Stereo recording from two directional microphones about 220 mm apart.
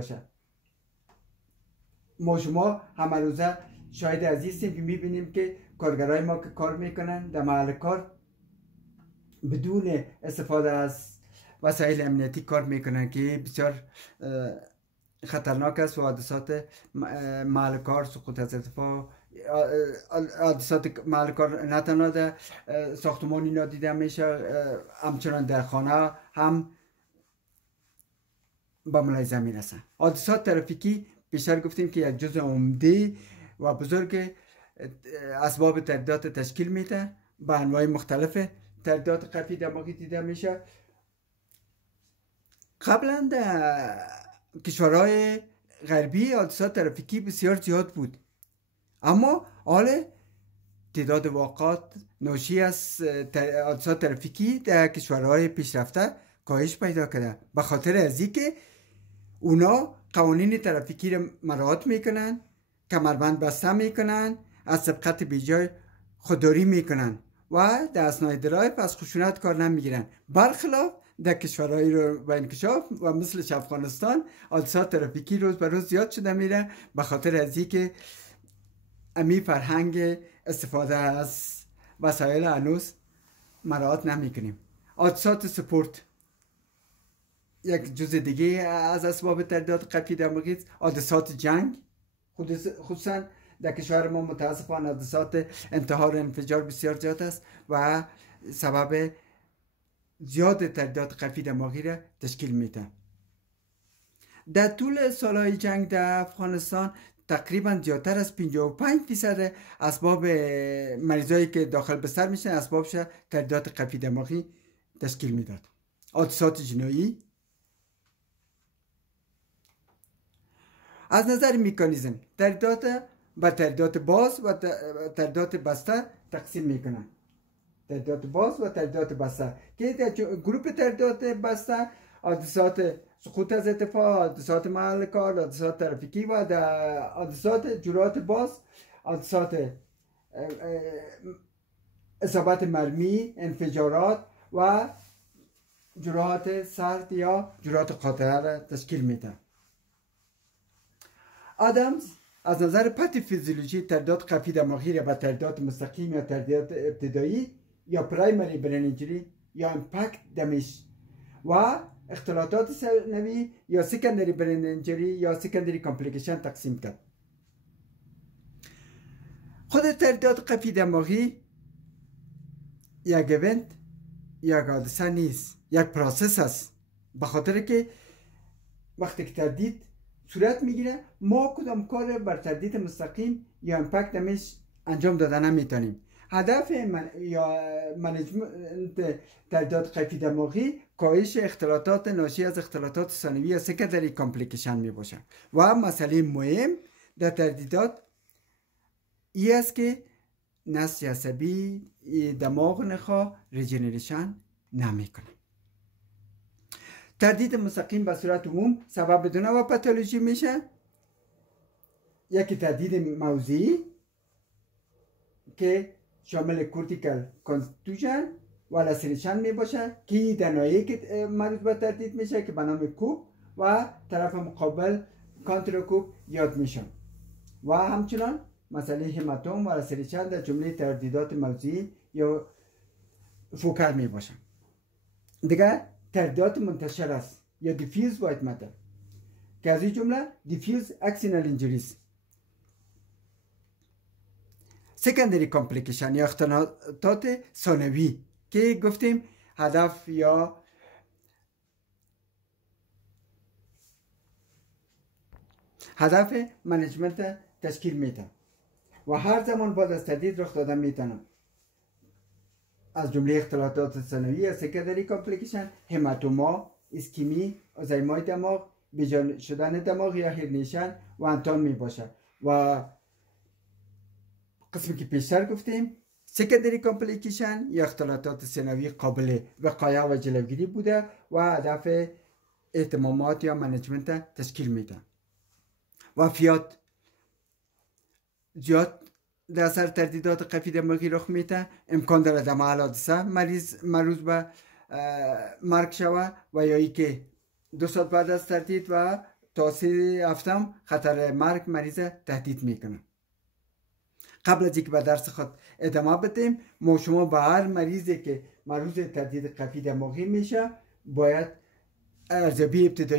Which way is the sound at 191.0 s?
50° right (ahead or behind).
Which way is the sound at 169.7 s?
50° right (ahead or behind).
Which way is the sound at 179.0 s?
35° right (ahead or behind).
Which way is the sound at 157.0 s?
30° right (ahead or behind).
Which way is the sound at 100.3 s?
45° right (ahead or behind).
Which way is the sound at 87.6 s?
45° right (ahead or behind).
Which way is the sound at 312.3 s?
50° right (ahead or behind).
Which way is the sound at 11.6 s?
50° right (ahead or behind).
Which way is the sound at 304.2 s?
50° right (ahead or behind).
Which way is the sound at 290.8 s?
50° right (ahead or behind).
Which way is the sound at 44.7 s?
50° right (ahead or behind).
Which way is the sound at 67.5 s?
50° right (ahead or behind).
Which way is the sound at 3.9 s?
30° right (ahead or behind).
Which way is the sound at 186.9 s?
35° right (ahead or behind).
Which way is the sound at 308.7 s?
35° right (ahead or behind).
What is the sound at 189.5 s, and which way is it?
Speech, 25° right (ahead or behind).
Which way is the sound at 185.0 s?
50° right (ahead or behind).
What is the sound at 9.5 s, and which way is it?
Speech, 25° right (ahead or behind).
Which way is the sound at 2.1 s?
25° right (ahead or behind).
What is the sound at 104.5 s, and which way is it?
Speech, 45° right (ahead or behind).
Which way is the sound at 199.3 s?
50° right (ahead or behind).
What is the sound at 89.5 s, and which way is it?
Speech, 50° right (ahead or behind).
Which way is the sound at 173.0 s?
55° right (ahead or behind).